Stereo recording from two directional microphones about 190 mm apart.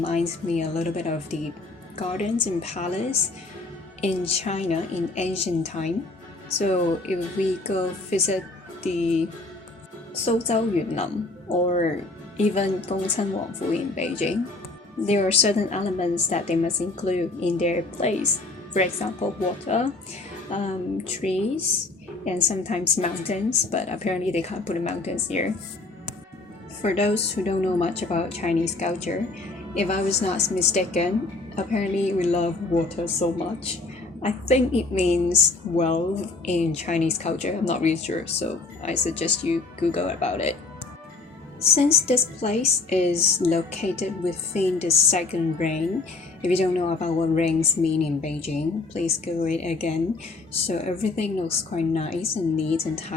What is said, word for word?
Reminds me a little bit of the gardens and palace in China in ancient time. So if we go visit the Souzhou Yunnan or even Gongcang Wangfu in Beijing, there are certain elements that they must include in their place. For example, water, um, trees, and sometimes mountains, but apparently they can't put the mountains here. For those who don't know much about Chinese culture, if I was not mistaken, apparently we love water so much. I think it means well in Chinese culture, I'm not really sure, so I suggest you Google about it. Since this place is located within the second ring, if you don't know about what rings mean in Beijing, please Google it again. So everything looks quite nice and neat and tidy.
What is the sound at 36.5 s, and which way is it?
Speech, 35° left (ahead or behind).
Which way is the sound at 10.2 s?
35° left (ahead or behind).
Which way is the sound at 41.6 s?
35° left (ahead or behind).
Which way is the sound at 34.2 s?
35° left (ahead or behind).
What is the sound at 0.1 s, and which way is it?
A woman's voice, 35° left (ahead or behind).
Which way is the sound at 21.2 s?
40° left (ahead or behind).